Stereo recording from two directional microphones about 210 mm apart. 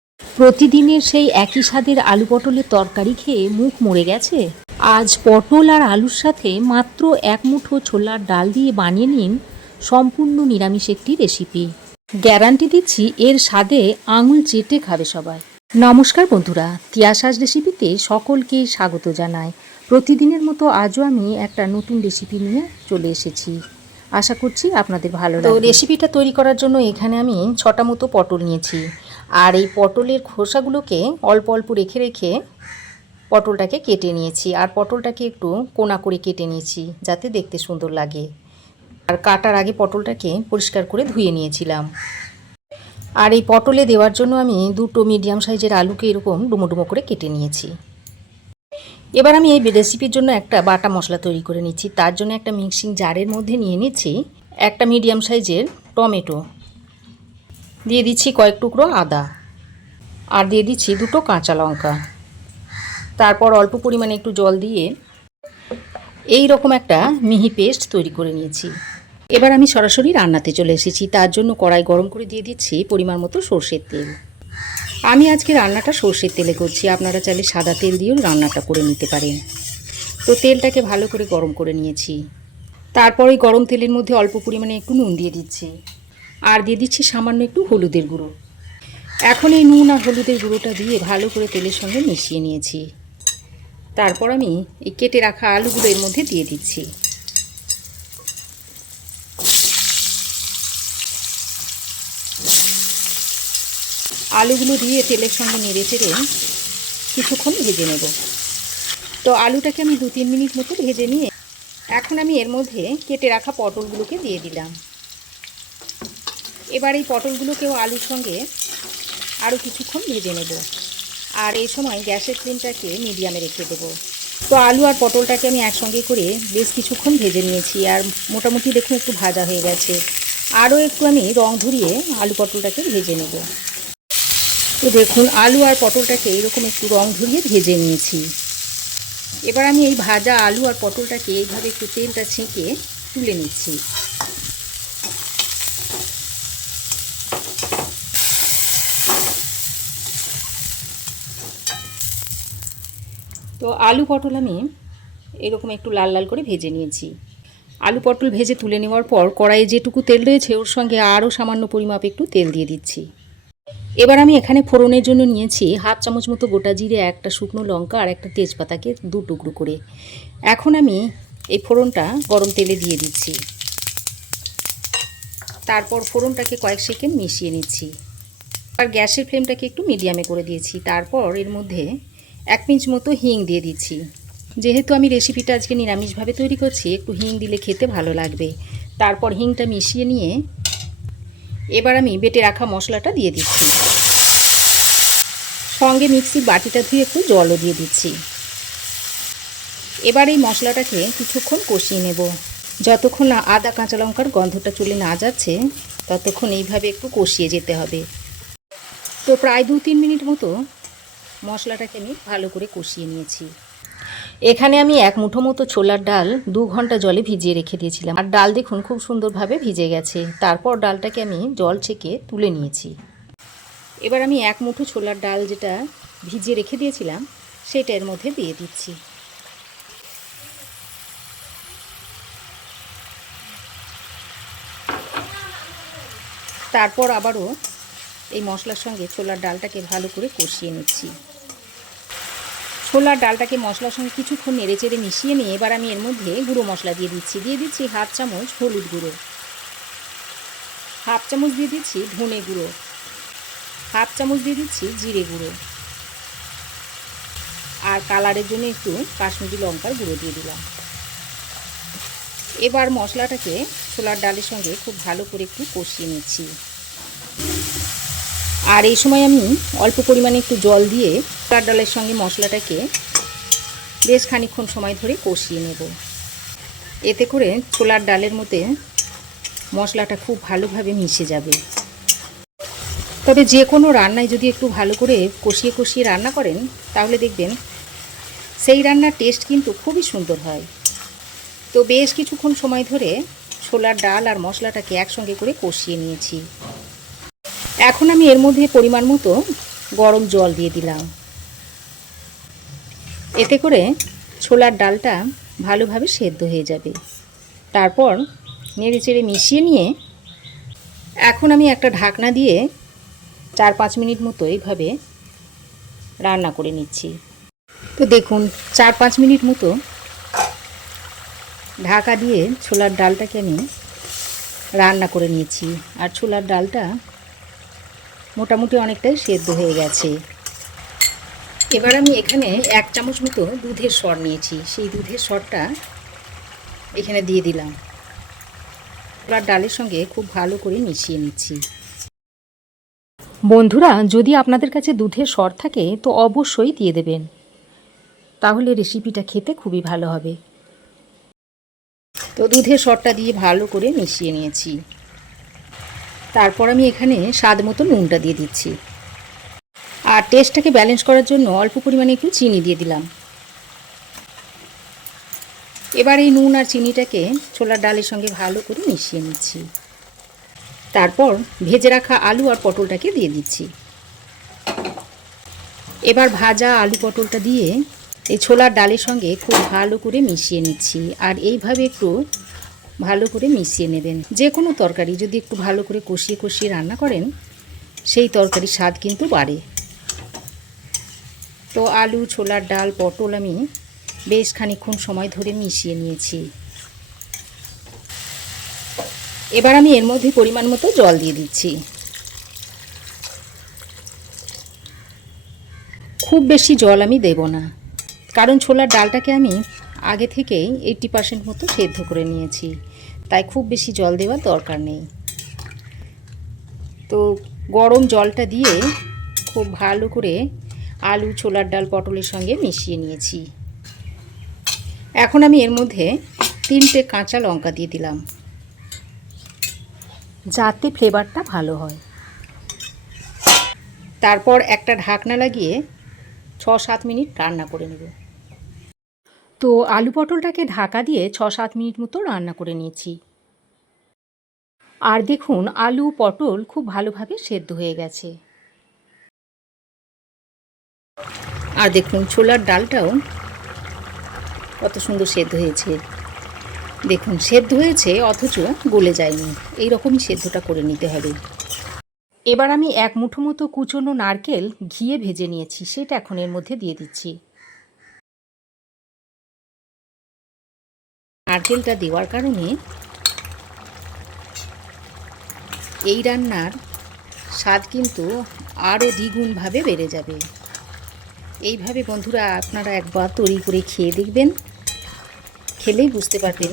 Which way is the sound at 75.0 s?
35° right (ahead or behind).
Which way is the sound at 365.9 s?
40° right (ahead or behind).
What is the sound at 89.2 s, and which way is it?
A woman's voice, 35° right (ahead or behind).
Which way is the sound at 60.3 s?
25° right (ahead or behind).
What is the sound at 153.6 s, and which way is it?
Speech, 40° right (ahead or behind).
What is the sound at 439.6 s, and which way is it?
A woman's voice, 15° right (ahead or behind).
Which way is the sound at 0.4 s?
25° right (ahead or behind).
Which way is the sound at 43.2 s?
25° right (ahead or behind).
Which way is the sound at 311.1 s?
40° right (ahead or behind).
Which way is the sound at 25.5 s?
30° right (ahead or behind).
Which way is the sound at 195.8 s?
35° right (ahead or behind).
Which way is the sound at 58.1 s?
25° right (ahead or behind).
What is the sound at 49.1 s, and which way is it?
A woman's voice, 30° right (ahead or behind).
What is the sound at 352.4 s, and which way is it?
Speech, 35° right (ahead or behind).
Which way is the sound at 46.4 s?
20° right (ahead or behind).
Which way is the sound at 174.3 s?
5° left (ahead or behind).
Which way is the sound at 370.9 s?
40° right (ahead or behind).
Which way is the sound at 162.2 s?
35° right (ahead or behind).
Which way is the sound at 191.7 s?
50° right (ahead or behind).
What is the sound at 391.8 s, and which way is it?
Speech, 40° right (ahead or behind).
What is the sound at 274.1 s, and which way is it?
Speech, 40° right (ahead or behind).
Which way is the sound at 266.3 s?
40° right (ahead or behind).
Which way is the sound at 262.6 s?
40° right (ahead or behind).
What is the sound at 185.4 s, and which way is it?
Speech, 35° right (ahead or behind).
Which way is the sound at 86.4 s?
35° right (ahead or behind).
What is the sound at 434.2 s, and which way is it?
A woman's voice, 40° right (ahead or behind).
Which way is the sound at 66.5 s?
25° right (ahead or behind).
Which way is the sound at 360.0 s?
35° right (ahead or behind).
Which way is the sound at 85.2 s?
55° right (ahead or behind).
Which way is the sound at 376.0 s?
40° right (ahead or behind).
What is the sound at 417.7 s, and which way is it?
A woman's voice, 35° right (ahead or behind).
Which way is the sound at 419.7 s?
40° right (ahead or behind).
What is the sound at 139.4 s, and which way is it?
Speech, 45° right (ahead or behind).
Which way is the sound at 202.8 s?
35° right (ahead or behind).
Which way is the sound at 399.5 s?
35° right (ahead or behind).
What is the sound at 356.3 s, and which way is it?
Speech, 45° right (ahead or behind).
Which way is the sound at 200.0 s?
35° right (ahead or behind).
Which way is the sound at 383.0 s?
40° right (ahead or behind).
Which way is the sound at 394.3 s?
40° right (ahead or behind).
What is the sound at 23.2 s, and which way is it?
A woman's voice, 15° right (ahead or behind).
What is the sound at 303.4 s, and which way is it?
Speech, 35° right (ahead or behind).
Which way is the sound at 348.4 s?
20° right (ahead or behind).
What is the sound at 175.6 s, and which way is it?
Speech, 45° right (ahead or behind).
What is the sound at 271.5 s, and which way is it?
Speech, 45° right (ahead or behind).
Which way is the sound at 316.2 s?
35° right (ahead or behind).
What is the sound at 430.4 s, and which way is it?
A woman's voice, 15° right (ahead or behind).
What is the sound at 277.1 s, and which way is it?
Speech, 40° right (ahead or behind).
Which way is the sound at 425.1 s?
35° right (ahead or behind).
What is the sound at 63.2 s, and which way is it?
A woman's voice, 20° right (ahead or behind).